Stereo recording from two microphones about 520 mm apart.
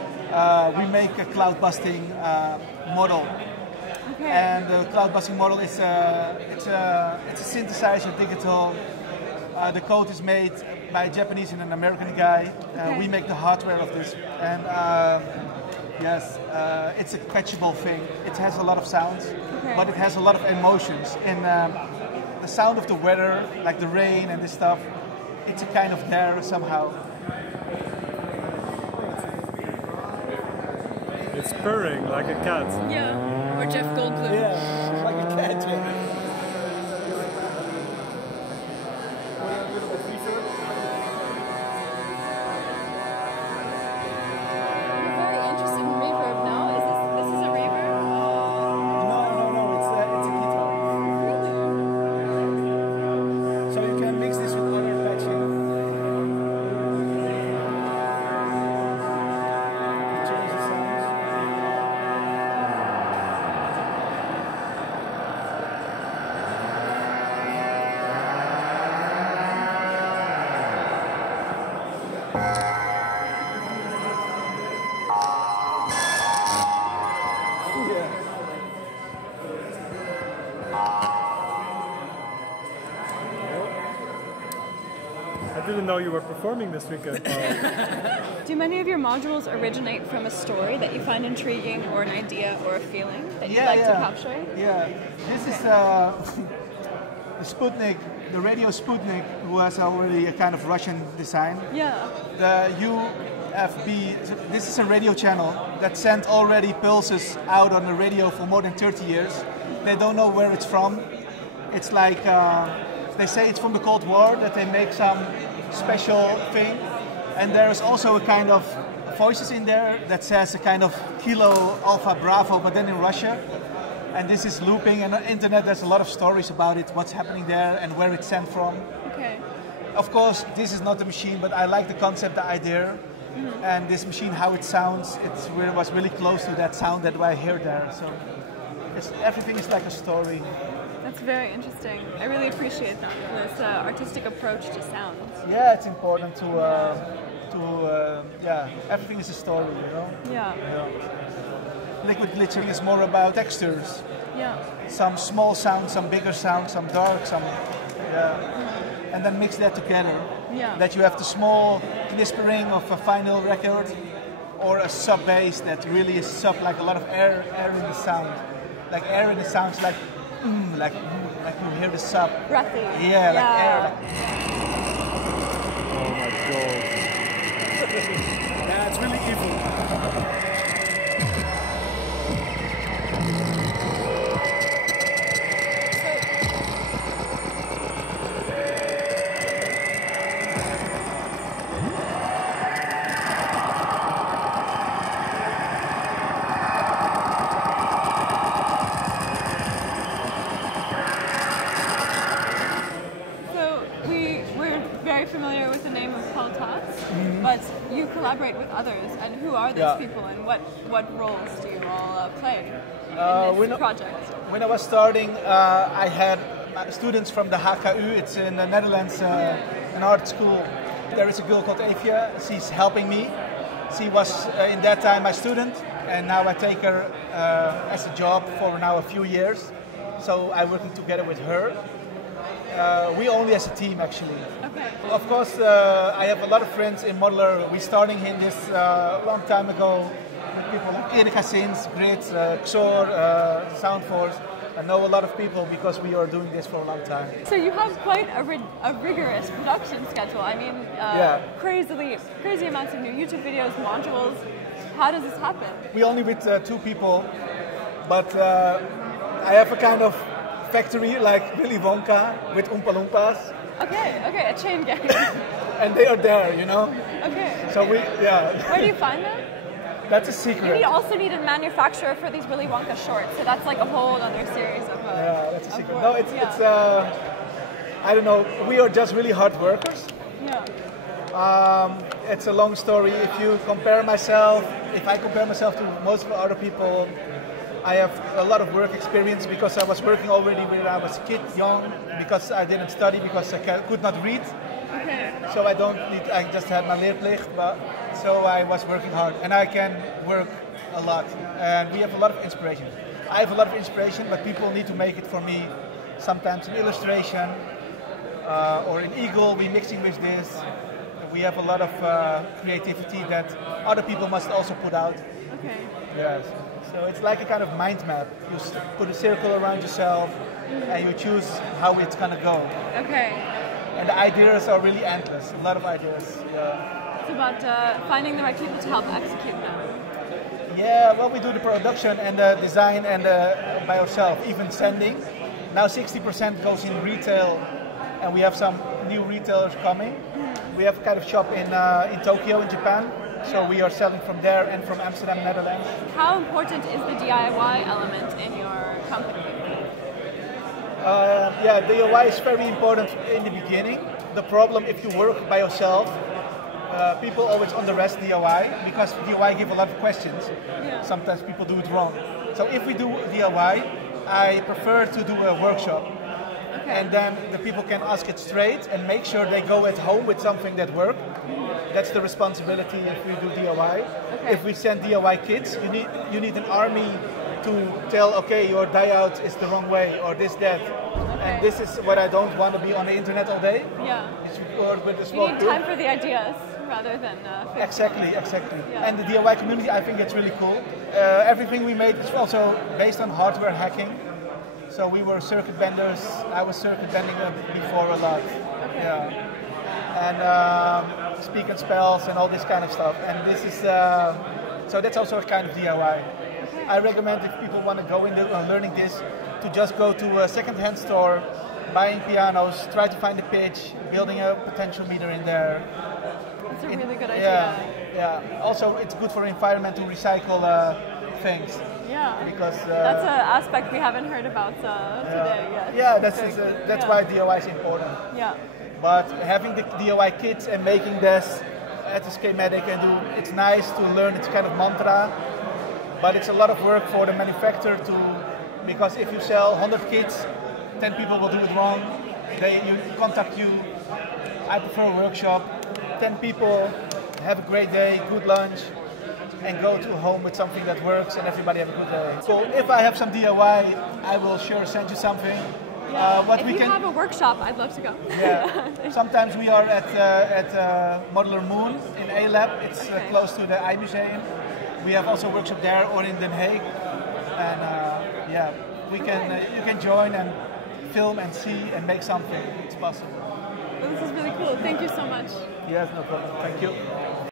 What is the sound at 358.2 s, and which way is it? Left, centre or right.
A man's voice, left.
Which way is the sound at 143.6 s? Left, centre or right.
Right.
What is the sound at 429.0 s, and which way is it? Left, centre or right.
A man's voice, left.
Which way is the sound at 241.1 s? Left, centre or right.
Left.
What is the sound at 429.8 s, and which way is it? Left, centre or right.
Speech, left.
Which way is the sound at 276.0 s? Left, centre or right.
Left.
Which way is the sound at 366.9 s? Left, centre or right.
Left.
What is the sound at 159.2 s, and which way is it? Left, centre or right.
A man's voice, left.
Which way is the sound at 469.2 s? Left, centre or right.
Left.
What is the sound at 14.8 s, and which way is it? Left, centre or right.
Speech, left.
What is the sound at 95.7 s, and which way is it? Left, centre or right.
A man's voice, left.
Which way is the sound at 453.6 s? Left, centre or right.
Left.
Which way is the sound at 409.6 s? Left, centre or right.
Left.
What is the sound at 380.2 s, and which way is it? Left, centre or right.
Speech, left.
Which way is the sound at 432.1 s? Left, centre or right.
Left.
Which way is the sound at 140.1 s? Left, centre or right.
Left.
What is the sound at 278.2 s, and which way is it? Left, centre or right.
A man's voice, left.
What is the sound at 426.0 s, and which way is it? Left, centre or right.
A man's voice, left.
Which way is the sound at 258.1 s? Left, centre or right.
Left.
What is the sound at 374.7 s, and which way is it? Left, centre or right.
Speech, left.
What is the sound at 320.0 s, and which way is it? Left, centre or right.
A man's voice, left.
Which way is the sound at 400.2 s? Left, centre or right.
Left.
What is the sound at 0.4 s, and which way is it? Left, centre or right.
A man's voice, left.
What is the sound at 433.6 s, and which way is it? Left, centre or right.
A man's voice, left.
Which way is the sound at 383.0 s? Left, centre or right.
Left.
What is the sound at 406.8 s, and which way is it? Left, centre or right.
A man's voice, left.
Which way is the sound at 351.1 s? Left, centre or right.
Left.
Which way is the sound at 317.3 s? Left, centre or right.
Left.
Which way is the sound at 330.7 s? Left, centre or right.
Left.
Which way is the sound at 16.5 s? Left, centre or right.
Left.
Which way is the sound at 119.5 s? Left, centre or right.
Left.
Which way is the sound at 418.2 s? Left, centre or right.
Left.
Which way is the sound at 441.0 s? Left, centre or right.
Left.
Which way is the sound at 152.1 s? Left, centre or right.
Left.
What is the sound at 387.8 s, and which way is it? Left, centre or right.
A man's voice, left.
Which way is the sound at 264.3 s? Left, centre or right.
Right.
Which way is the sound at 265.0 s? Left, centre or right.
Left.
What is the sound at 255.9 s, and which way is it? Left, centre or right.
A man's voice, left.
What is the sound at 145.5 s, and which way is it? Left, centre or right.
Speech, left.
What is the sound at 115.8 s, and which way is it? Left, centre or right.
Speech, left.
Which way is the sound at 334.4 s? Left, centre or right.
Left.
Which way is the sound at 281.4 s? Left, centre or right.
Left.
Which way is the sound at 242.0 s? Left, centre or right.
Left.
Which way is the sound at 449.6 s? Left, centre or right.
Left.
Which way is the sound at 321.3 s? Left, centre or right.
Left.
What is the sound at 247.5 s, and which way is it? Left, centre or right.
A woman's voice, right.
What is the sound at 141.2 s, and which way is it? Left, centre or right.
Speech, right.